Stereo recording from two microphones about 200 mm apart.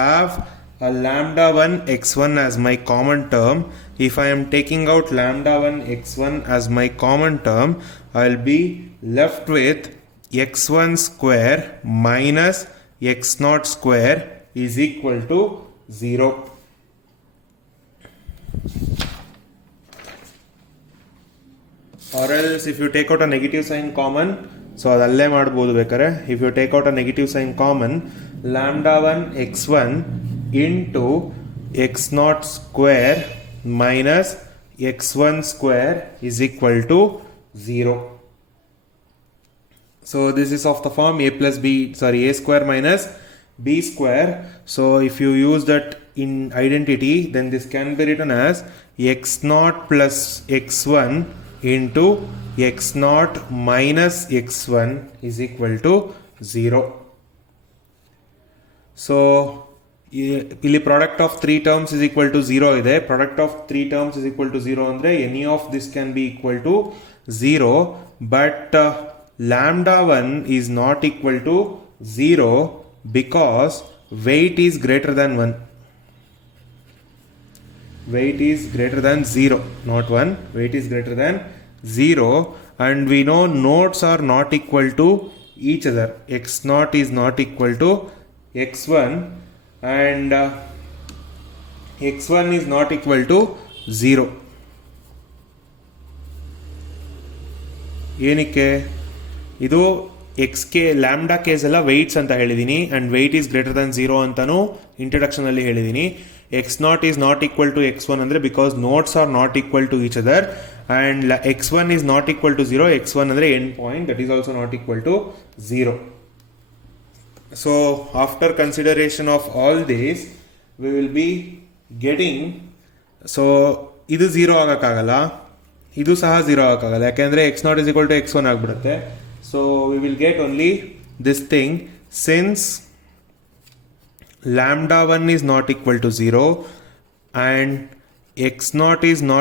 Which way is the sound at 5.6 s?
55° left (ahead or behind).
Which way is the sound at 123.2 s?
55° left (ahead or behind).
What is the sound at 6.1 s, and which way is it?
Speech, 50° left (ahead or behind).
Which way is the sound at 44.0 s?
50° left (ahead or behind).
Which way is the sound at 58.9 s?
55° left (ahead or behind).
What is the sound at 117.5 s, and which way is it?
Speech, 55° left (ahead or behind).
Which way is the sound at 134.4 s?
60° left (ahead or behind).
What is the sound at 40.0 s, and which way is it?
Speech, 55° left (ahead or behind).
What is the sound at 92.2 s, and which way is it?
Speech, 50° left (ahead or behind).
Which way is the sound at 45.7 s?
55° left (ahead or behind).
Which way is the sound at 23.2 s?
55° left (ahead or behind).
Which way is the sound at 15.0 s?
55° left (ahead or behind).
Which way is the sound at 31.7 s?
50° left (ahead or behind).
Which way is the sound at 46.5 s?
55° left (ahead or behind).